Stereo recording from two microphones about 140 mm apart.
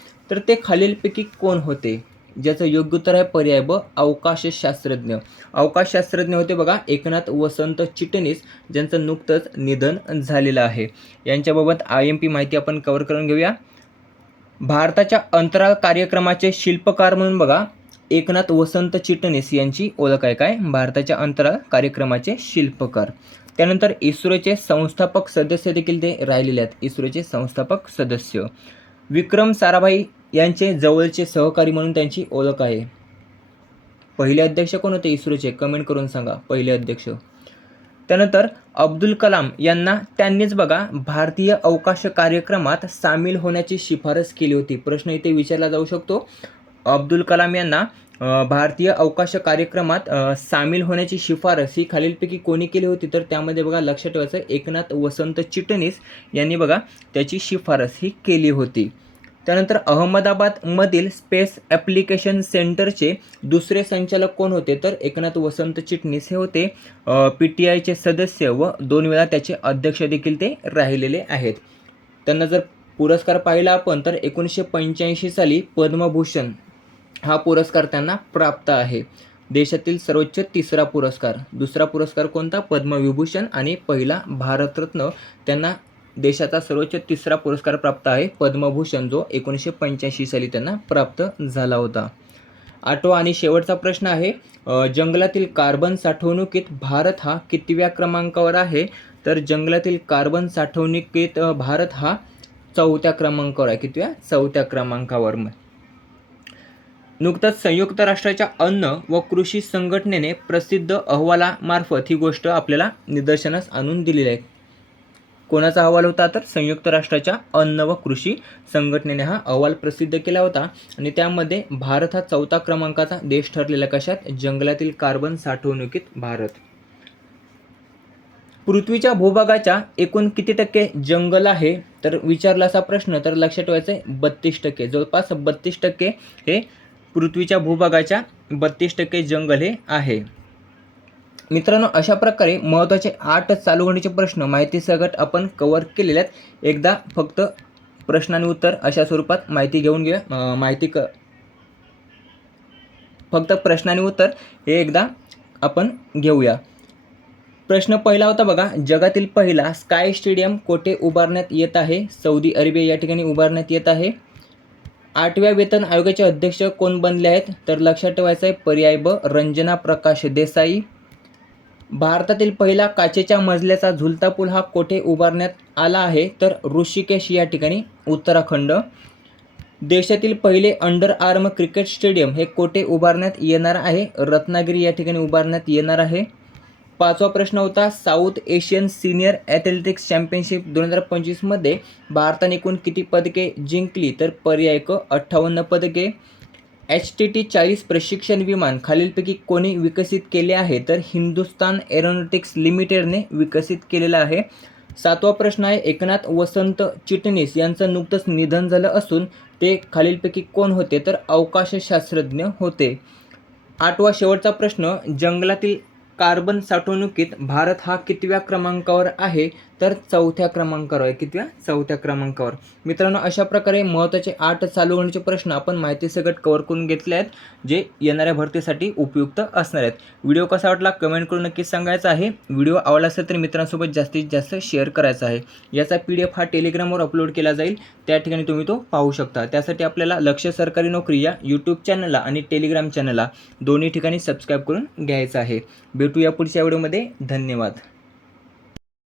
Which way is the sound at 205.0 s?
35° left (ahead or behind).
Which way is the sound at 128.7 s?
30° left (ahead or behind).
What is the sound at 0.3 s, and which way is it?
Speech, 30° left (ahead or behind).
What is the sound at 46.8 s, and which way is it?
Speech, 15° left (ahead or behind).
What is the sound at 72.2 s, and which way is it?
Speech, 35° left (ahead or behind).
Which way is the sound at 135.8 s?
20° left (ahead or behind).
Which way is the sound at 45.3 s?
35° left (ahead or behind).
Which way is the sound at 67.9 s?
15° left (ahead or behind).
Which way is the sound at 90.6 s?
30° left (ahead or behind).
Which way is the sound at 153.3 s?
25° left (ahead or behind).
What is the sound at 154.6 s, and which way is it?
Speech, 20° left (ahead or behind).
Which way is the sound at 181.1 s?
35° left (ahead or behind).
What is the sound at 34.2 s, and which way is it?
Speech, 25° left (ahead or behind).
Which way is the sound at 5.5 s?
15° left (ahead or behind).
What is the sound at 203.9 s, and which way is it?
Speech, 20° left (ahead or behind).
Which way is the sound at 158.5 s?
25° left (ahead or behind).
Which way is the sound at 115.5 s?
30° left (ahead or behind).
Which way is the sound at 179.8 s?
35° left (ahead or behind).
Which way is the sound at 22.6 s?
25° left (ahead or behind).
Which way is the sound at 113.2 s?
30° left (ahead or behind).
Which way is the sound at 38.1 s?
15° left (ahead or behind).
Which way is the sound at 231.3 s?
Centre (ahead or behind).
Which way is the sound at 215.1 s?
15° left (ahead or behind).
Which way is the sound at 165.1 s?
35° left (ahead or behind).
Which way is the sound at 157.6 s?
35° left (ahead or behind).